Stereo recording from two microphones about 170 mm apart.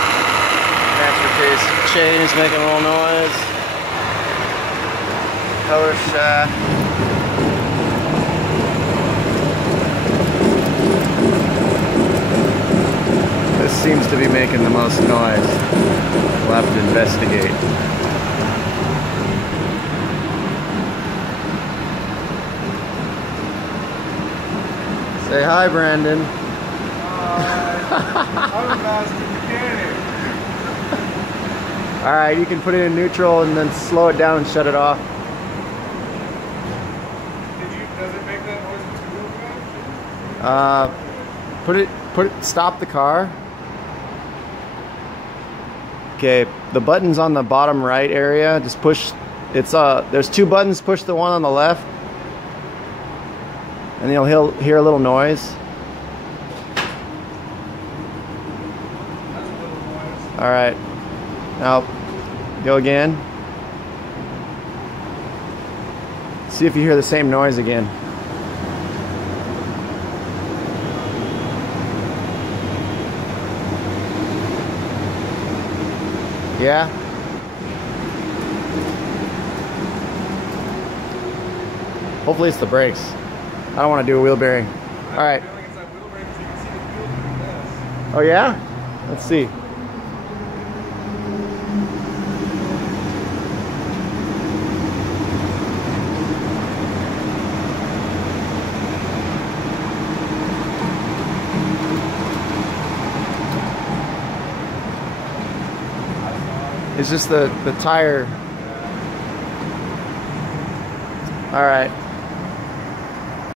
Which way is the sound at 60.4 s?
10° left (ahead or behind).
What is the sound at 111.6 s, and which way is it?
Speech, 10° right (ahead or behind).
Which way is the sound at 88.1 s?
10° right (ahead or behind).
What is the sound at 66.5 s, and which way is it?
Speech, 15° left (ahead or behind).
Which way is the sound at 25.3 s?
25° left (ahead or behind).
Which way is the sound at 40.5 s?
25° left (ahead or behind).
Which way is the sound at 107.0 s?
10° left (ahead or behind).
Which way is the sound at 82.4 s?
25° left (ahead or behind).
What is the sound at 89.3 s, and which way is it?
Speech, 5° left (ahead or behind).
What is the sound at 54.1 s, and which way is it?
Speech, 10° left (ahead or behind).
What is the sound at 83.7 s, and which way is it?
Speech, 10° left (ahead or behind).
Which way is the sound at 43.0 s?
10° left (ahead or behind).